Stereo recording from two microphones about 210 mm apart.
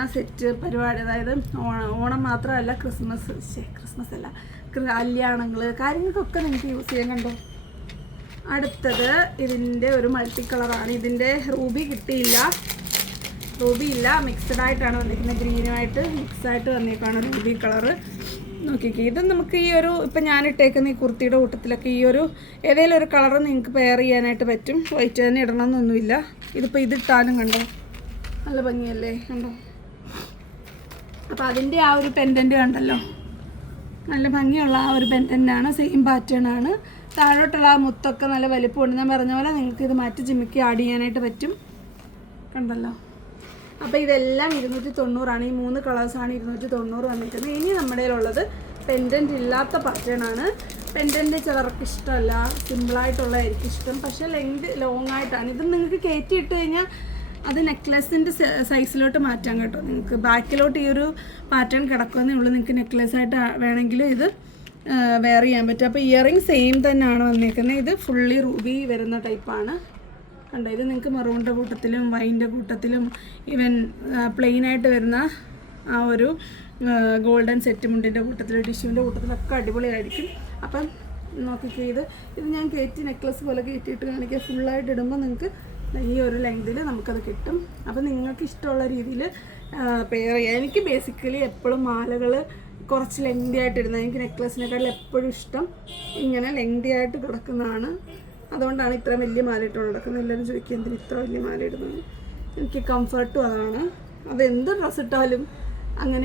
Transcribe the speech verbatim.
Set പരിപാടി, അതായത് ഓണം ഓണം മാത്രമല്ല ക്രിസ്മസ് ക്രിസ്മസ് അല്ല കല്യാണങ്ങൾ കാര്യങ്ങൾക്കൊക്കെ നിങ്ങൾക്ക് യൂസ് ചെയ്യാൻ. കണ്ടോ, അടുത്തത് ഇതിൻ്റെ ഒരു മൾട്ടി കളറാണ്. ഇതിൻ്റെ റൂബി കിട്ടിയില്ല, റൂബി ഇല്ല, മിക്സഡ് ആയിട്ടാണ് വന്നിരിക്കുന്നത്, ഗ്രീനുമായിട്ട് മിക്സായിട്ട് വന്നേക്കാണ് റൂബി കളറ്. നോക്കിക്കേ, ഇത് നമുക്ക് ഈ ഒരു ഇപ്പം ഞാനിട്ടേക്കുന്ന ഈ കുർത്തിയുടെ കൂട്ടത്തിലൊക്കെ ഈ ഒരു ഏതെങ്കിലും ഒരു കളറ് നിങ്ങൾക്ക് പെയർ ചെയ്യാനായിട്ട് പറ്റും. വൈറ്റ് തന്നെ ഇടണമെന്നൊന്നുമില്ല. ഇതിപ്പോൾ ഇതിട്ടാലും കണ്ടോ നല്ല ഭംഗിയല്ലേ, കണ്ടോ. അപ്പോൾ അതിൻ്റെ ആ ഒരു പെൻഡൻറ്റ് കണ്ടല്ലോ, നല്ല ഭംഗിയുള്ള ആ ഒരു പെൻഡൻ്റാണ്, സെയിം പാറ്റേൺ ആണ്. താഴോട്ടുള്ള ആ മുത്തൊക്കെ നല്ല വലിപ്പമുണ്ട്. ഞാൻ പറഞ്ഞ പോലെ നിങ്ങൾക്ക് ഇത് മാറ്റി ജിമ്മിക്ക് ആഡ് ചെയ്യാനായിട്ട് പറ്റും, കണ്ടല്ലോ. അപ്പോൾ ഇതെല്ലാം ഇരുന്നൂറ്റി തൊണ്ണൂറാണ്. ഈ മൂന്ന് കളേഴ്സാണ് ഇരുന്നൂറ്റി തൊണ്ണൂറ് വന്നിരിക്കുന്നത്. ഇനി നമ്മുടെ ഉള്ളത് പെൻഡൻറ്റ് ഇല്ലാത്ത പാറ്റേൺ ആണ്. പെൻഡൻറ്റ് ചിലർക്ക് ഇഷ്ടമല്ല, സിമ്പിളായിട്ടുള്ളതായിരിക്കും ഇഷ്ടം, പക്ഷേ ലെങ്ത് ലോങ് ആയിട്ടാണ്. ഇത് നിങ്ങൾക്ക് കയറ്റി ഇട്ട് കഴിഞ്ഞാൽ അത് നെക്ലെസിൻ്റെ സൈസിലോട്ട് മാറ്റാം കേട്ടോ. നിങ്ങൾക്ക് ബാക്കിലോട്ട് ഈ ഒരു പാറ്റേൺ കിടക്കുന്നേ ഉള്ളൂ. നിങ്ങൾക്ക് നെക്ലെസ് ആയിട്ട് വേണമെങ്കിൽ ഇത് വെയർ ചെയ്യാൻ പറ്റും. അപ്പോൾ ഇയറിങ് സെയിം തന്നെയാണ് വന്നേക്കുന്നത്. ഇത് ഫുള്ളി റൂബി വരുന്ന ടൈപ്പാണ്, കണ്ടോ. ഇത് നിങ്ങൾക്ക് മെറൂണിൻ്റെ കൂട്ടത്തിലും വൈൻ്റെ കൂട്ടത്തിലും ഈവൻ പ്ലെയിനായിട്ട് വരുന്ന ആ ഒരു ഗോൾഡൻ സെറ്റ് മുണ്ടിൻ്റെ കൂട്ടത്തിലും ടിഷ്യൂവിൻ്റെ കൂട്ടത്തിലൊക്കെ അടിപൊളിയായിരിക്കും. അപ്പം നോക്കിക്കേ, ഇത് ഇത് ഞാൻ കയറ്റി നെക്ലസ് പോലെ കയറ്റിയിട്ട് കാണിക്കുക. ഫുള്ളായിട്ട് ഇടുമ്പോൾ നിങ്ങൾക്ക് ഈ ഒരു ലെങ്തിൽ നമുക്കത് കിട്ടും. അപ്പോൾ നിങ്ങൾക്ക് ഇഷ്ടമുള്ള രീതിയിൽ പെയർ ചെയ്യാം. എനിക്ക് ബേസിക്കലി എപ്പോഴും മാലകൾ കുറച്ച് ലെങ്തി ആയിട്ട് ഇടുന്നത്, എനിക്ക് നെക്ലസിനെക്കാളും എപ്പോഴും ഇഷ്ടം ഇങ്ങനെ ലെങ്തി ആയിട്ട് കിടക്കുന്നതാണ്. അതുകൊണ്ടാണ് ഇത്ര വലിയ മാല ഇട്ട് കിടക്കുന്നത്. എല്ലാവരും ചോദിക്കുക എന്തിന് ഇത്ര വലിയ മാല ഇടുന്നത്. എനിക്ക് കംഫർട്ടും അതാണ്. അത് എന്ത് ഡ്രസ്സ് ഇട്ടാലും അങ്ങനെ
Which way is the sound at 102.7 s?
20° left (ahead or behind).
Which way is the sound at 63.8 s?
65° left (ahead or behind).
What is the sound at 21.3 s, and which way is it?
A woman's voice, 55° left (ahead or behind).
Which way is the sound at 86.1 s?
15° left (ahead or behind).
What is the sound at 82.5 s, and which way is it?
A woman's voice, 15° left (ahead or behind).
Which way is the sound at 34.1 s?
50° left (ahead or behind).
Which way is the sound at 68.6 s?
45° left (ahead or behind).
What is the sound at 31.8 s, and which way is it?
A woman's voice, 40° left (ahead or behind).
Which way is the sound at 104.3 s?
15° left (ahead or behind).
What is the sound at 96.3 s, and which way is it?
A woman's voice, 15° left (ahead or behind).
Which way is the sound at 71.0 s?
50° left (ahead or behind).